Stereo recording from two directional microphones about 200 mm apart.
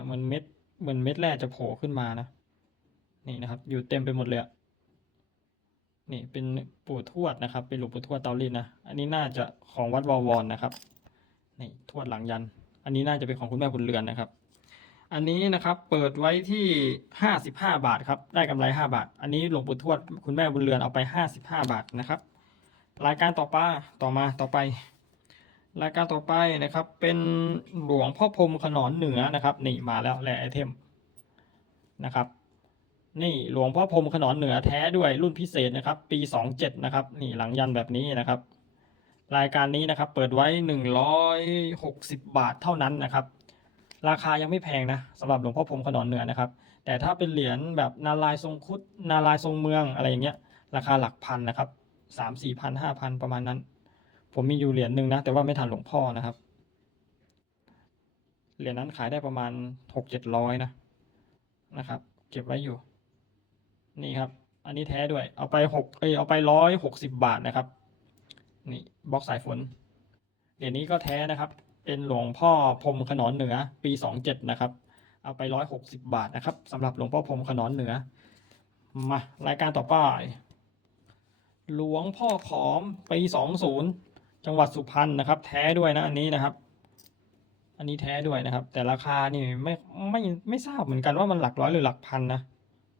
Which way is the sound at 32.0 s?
35° left (ahead or behind).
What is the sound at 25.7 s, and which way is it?
A man's voice, 50° left (ahead or behind).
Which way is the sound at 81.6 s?
35° left (ahead or behind).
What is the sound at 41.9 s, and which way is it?
A man's voice, 35° left (ahead or behind).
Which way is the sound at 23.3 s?
40° left (ahead or behind).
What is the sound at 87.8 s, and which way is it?
Speech, 25° left (ahead or behind).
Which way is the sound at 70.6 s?
30° left (ahead or behind).